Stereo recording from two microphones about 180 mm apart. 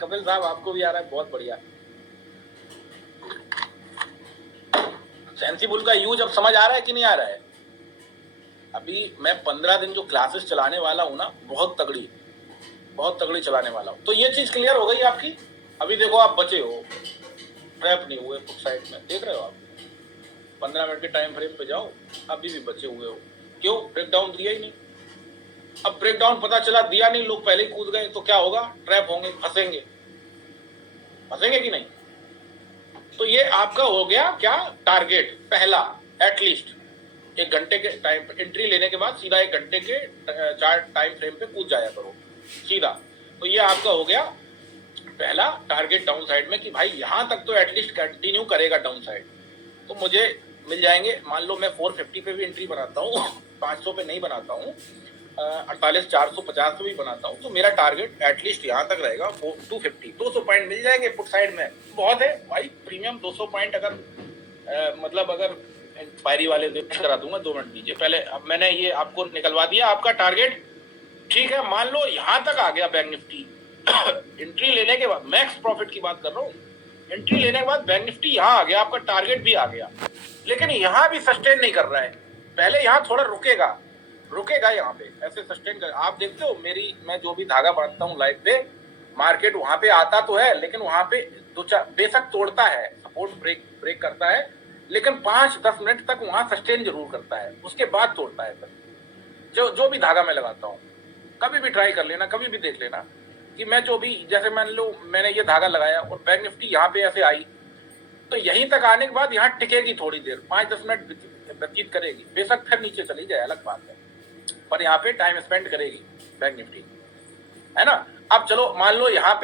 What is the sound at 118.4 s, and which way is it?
A man's voice, 15° right (ahead or behind).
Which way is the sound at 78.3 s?
5° right (ahead or behind).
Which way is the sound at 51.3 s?
30° right (ahead or behind).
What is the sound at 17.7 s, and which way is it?
A man's voice, 25° right (ahead or behind).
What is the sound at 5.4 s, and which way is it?
A man's voice, 20° right (ahead or behind).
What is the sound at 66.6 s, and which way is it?
A man's voice, 10° right (ahead or behind).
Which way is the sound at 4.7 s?
20° right (ahead or behind).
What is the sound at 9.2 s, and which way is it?
A man's voice, 25° right (ahead or behind).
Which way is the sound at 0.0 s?
20° right (ahead or behind).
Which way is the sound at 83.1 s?
25° right (ahead or behind).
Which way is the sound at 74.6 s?
5° right (ahead or behind).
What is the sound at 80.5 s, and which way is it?
A woman's voice, 45° right (ahead or behind).